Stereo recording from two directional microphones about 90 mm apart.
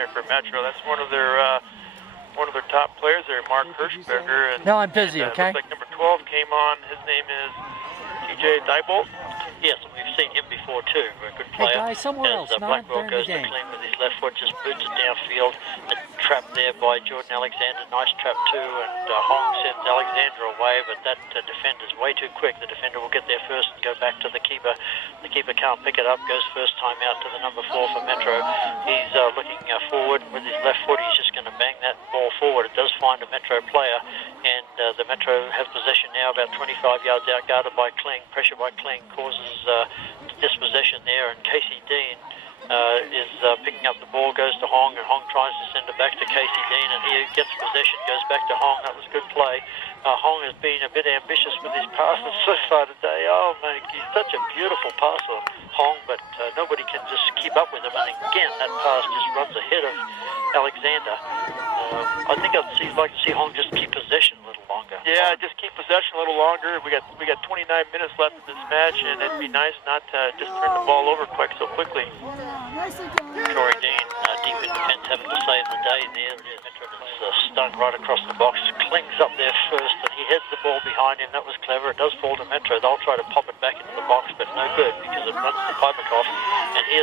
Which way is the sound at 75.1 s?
30° right (ahead or behind).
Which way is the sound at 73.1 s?
10° left (ahead or behind).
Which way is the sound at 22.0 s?
30° right (ahead or behind).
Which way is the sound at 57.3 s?
25° right (ahead or behind).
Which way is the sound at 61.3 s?
25° left (ahead or behind).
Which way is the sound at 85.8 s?
25° right (ahead or behind).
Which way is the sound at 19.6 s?
25° right (ahead or behind).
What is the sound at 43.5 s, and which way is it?
Speech, 25° right (ahead or behind).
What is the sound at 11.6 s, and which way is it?
Speech, 20° right (ahead or behind).